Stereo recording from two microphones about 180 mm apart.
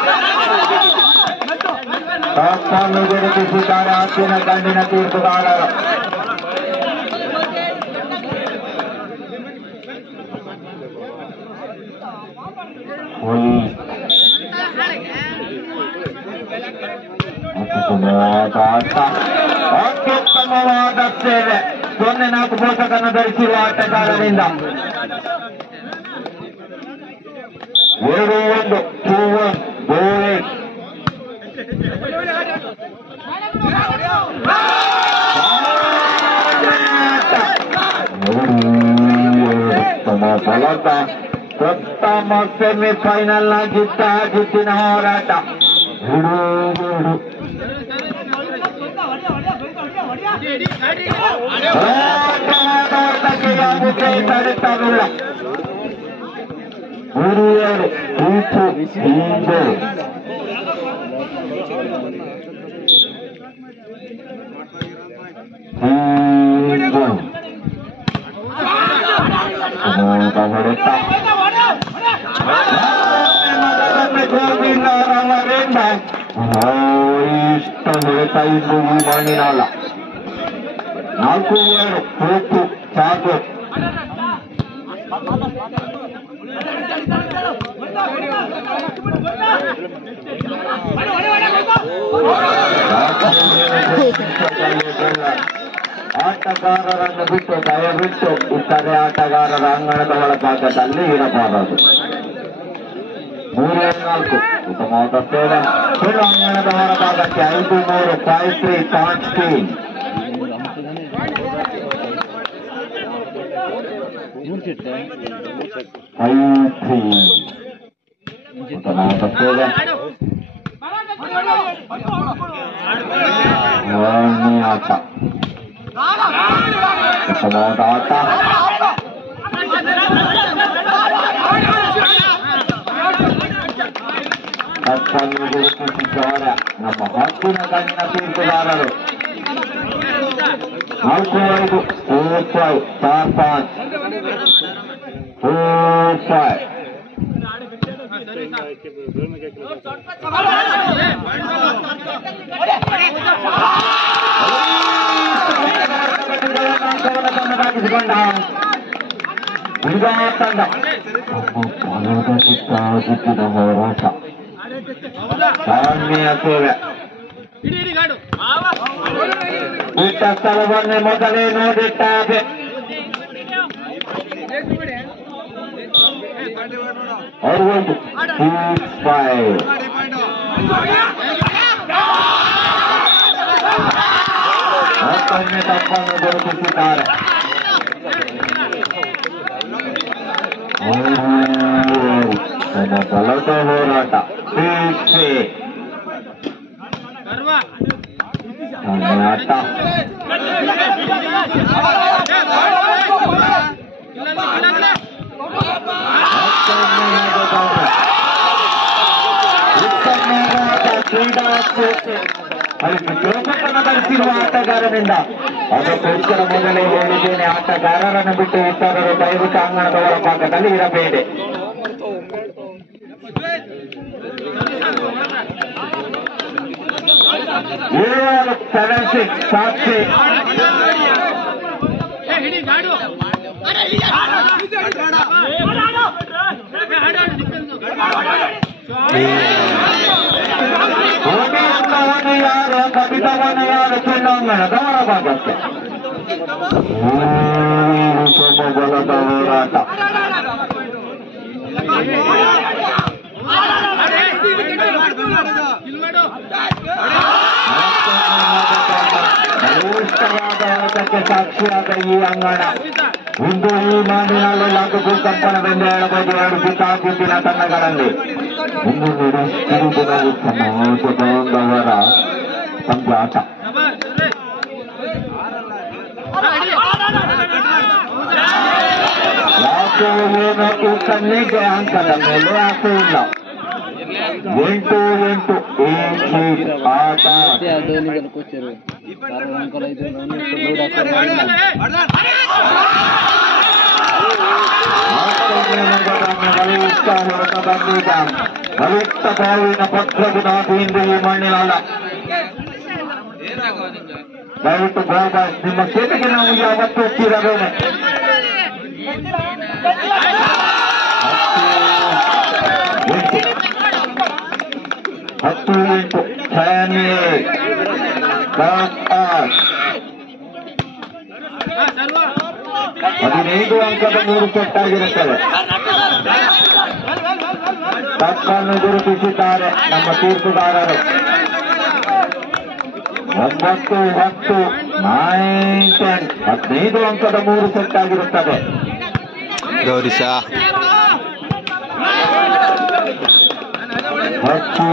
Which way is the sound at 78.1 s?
10° right (ahead or behind).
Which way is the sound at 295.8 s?
80° right.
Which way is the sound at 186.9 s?
80° right.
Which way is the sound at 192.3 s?
75° right (ahead or behind).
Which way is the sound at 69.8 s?
10° left (ahead or behind).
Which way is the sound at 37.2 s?
80° right.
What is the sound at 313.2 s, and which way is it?
Run, 80° right.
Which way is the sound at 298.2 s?
85° right.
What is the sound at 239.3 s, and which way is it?
Music, 80° right.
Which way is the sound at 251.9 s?
80° right.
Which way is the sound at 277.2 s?
80° right.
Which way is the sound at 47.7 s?
90° right.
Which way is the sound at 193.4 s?
10° right (ahead or behind).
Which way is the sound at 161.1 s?
80° right.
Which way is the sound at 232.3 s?
80° right.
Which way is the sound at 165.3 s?
80° right.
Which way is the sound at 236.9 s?
80° right.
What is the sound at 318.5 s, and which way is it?
A man's voice, 5° left (ahead or behind).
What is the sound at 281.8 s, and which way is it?
Speech, 70° right (ahead or behind).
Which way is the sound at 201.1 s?
80° right.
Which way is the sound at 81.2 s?
10° right (ahead or behind).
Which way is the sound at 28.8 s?
5° right (ahead or behind).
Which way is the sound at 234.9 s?
80° right.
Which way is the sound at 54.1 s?
10° right (ahead or behind).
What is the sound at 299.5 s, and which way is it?
A man's voice, 15° right (ahead or behind).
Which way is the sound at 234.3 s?
85° right.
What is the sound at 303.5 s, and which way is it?
A man's voice, 75° right (ahead or behind).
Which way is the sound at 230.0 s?
80° right.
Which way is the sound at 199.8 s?
20° right (ahead or behind).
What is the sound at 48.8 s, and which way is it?
Chatter, 30° left (ahead or behind).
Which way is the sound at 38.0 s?
85° right.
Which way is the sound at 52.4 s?
10° right (ahead or behind).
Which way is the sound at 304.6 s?
10° right (ahead or behind).